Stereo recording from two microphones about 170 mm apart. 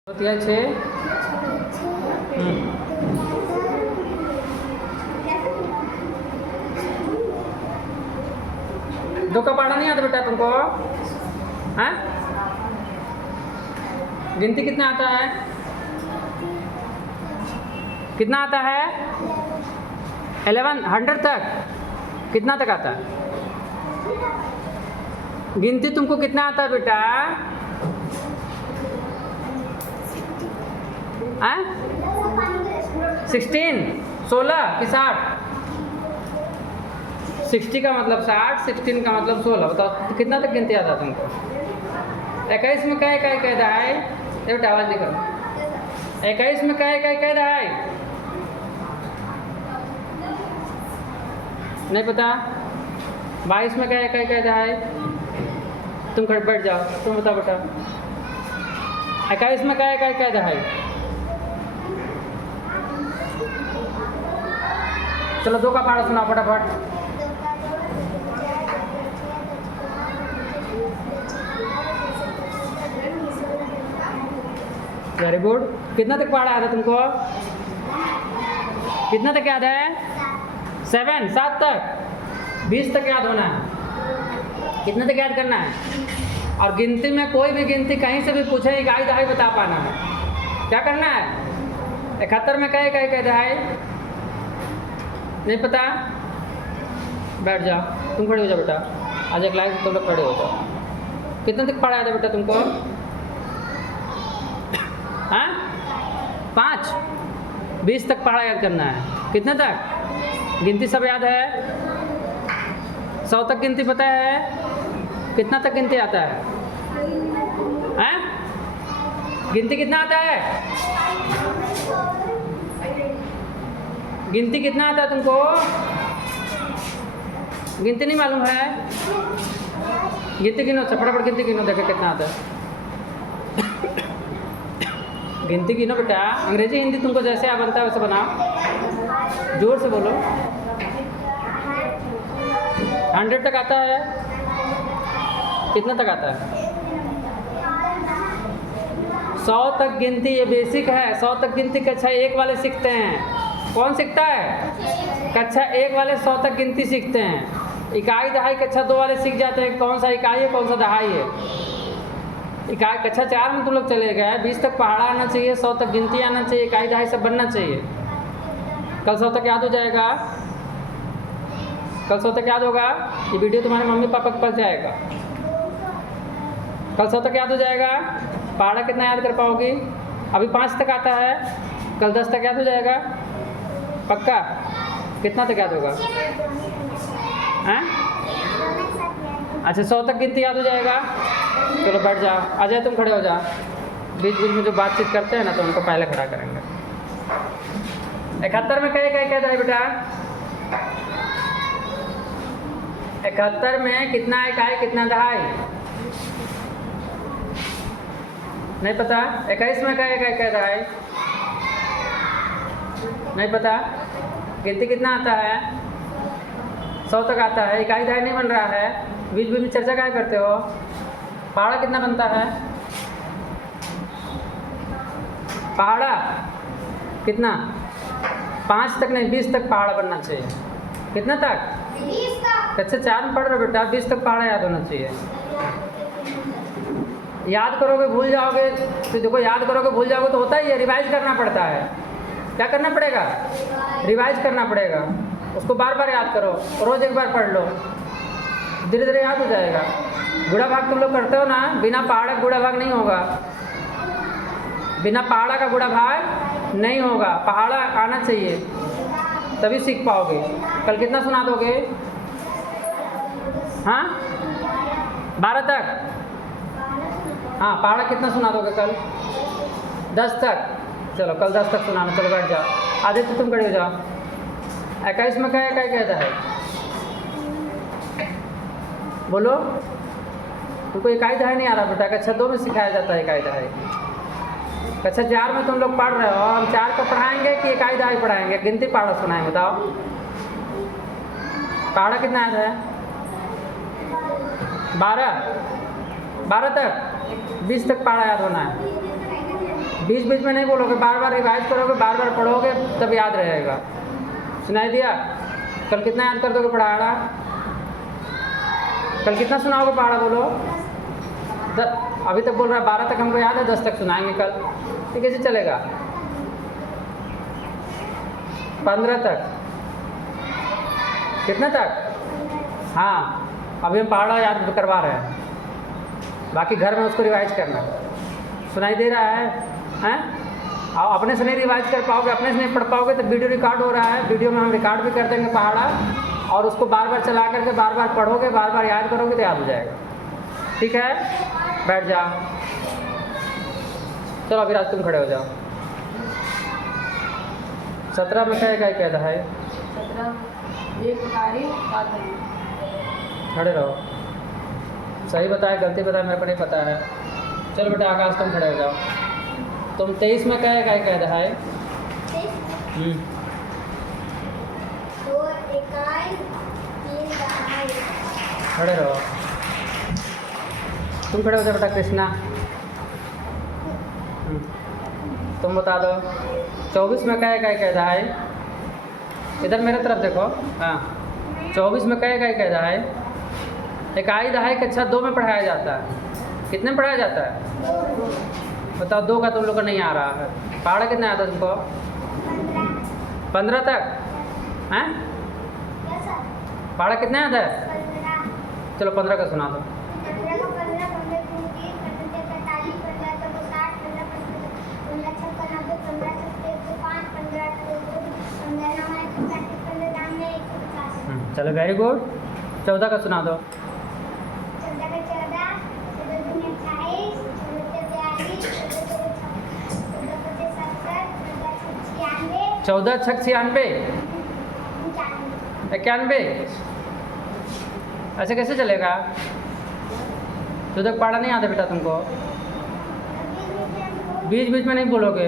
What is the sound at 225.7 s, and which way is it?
A woman's voice, 15° left (ahead or behind).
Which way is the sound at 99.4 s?
35° left (ahead or behind).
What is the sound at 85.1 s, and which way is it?
A woman's voice, 55° left (ahead or behind).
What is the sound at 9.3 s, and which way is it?
A woman's voice, 20° left (ahead or behind).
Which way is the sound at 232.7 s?
10° left (ahead or behind).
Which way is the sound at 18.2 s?
10° left (ahead or behind).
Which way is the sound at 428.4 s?
5° left (ahead or behind).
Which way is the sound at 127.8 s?
60° left (ahead or behind).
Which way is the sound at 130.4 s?
55° left (ahead or behind).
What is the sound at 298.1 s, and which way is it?
A man's voice, 10° left (ahead or behind).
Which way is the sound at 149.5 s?
40° left (ahead or behind).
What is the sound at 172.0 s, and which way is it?
A woman's voice, 40° left (ahead or behind).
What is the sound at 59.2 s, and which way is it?
A man's voice, 40° left (ahead or behind).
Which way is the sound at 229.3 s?
15° left (ahead or behind).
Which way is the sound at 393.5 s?
10° right (ahead or behind).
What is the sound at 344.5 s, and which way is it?
A woman's voice, 10° right (ahead or behind).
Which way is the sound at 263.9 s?
15° left (ahead or behind).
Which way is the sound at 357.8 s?
45° right (ahead or behind).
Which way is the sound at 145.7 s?
35° left (ahead or behind).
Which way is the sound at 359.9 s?
35° right (ahead or behind).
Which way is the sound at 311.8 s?
20° left (ahead or behind).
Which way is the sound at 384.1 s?
10° right (ahead or behind).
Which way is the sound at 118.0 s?
50° left (ahead or behind).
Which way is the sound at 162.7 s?
40° left (ahead or behind).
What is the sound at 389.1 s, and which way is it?
A woman's voice, 10° right (ahead or behind).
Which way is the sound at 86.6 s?
60° left (ahead or behind).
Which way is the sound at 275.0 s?
15° left (ahead or behind).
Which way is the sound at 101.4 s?
30° left (ahead or behind).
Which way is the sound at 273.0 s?
15° left (ahead or behind).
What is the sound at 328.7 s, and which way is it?
A man's voice, 15° left (ahead or behind).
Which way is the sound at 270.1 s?
20° left (ahead or behind).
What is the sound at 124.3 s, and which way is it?
A woman's voice, 45° left (ahead or behind).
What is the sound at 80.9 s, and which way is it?
Speech, 45° left (ahead or behind).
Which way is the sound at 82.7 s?
50° left (ahead or behind).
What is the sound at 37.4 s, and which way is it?
A woman's voice, 40° left (ahead or behind).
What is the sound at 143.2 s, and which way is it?
A woman's voice, 35° left (ahead or behind).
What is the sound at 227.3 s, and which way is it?
A woman's voice, 10° left (ahead or behind).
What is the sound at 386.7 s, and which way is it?
A woman's voice, 10° right (ahead or behind).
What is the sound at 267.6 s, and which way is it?
A woman's voice, 20° left (ahead or behind).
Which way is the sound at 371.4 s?
15° right (ahead or behind).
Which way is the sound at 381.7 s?
5° right (ahead or behind).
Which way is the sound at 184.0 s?
45° left (ahead or behind).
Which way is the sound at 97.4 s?
55° left (ahead or behind).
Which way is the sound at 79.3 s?
55° left (ahead or behind).